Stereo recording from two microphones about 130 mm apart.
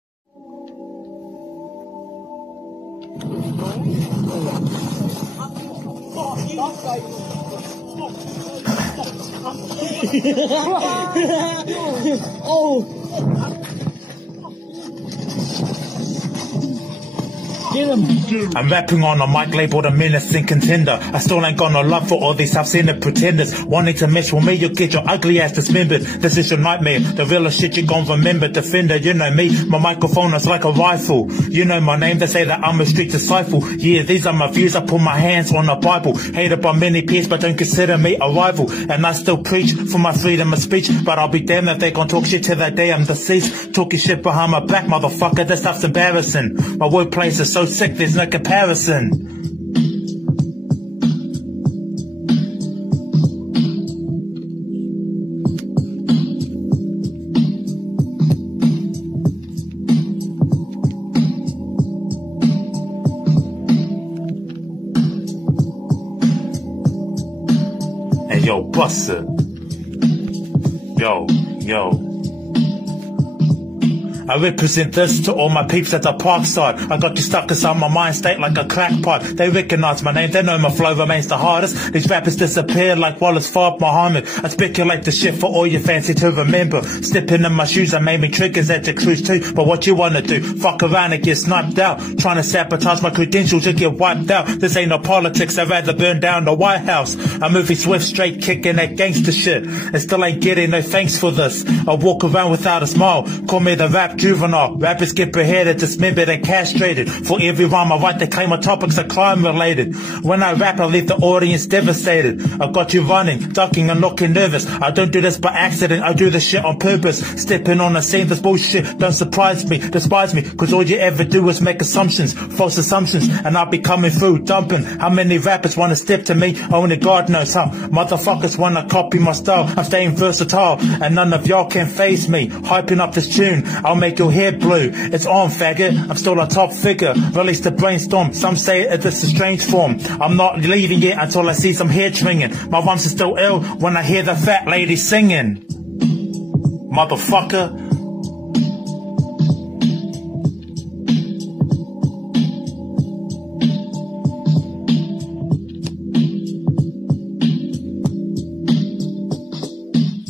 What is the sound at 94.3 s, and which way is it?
A man's voice, centre (ahead or behind).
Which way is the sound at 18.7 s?
15° right (ahead or behind).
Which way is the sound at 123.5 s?
20° right (ahead or behind).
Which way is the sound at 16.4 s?
Centre (ahead or behind).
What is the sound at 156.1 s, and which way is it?
Music, 10° right (ahead or behind).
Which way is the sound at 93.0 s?
15° right (ahead or behind).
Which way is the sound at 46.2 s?
15° right (ahead or behind).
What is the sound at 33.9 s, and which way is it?
A man's voice, 15° right (ahead or behind).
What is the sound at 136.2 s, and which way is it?
A man's voice, 15° right (ahead or behind).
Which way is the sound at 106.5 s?
20° right (ahead or behind).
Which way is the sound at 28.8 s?
20° right (ahead or behind).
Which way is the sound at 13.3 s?
10° right (ahead or behind).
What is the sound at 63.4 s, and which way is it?
Music, 40° right (ahead or behind).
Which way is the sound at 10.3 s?
30° right (ahead or behind).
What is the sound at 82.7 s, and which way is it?
A man's voice, 15° right (ahead or behind).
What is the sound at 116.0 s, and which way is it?
A man's voice, 20° right (ahead or behind).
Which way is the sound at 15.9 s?
Centre (ahead or behind).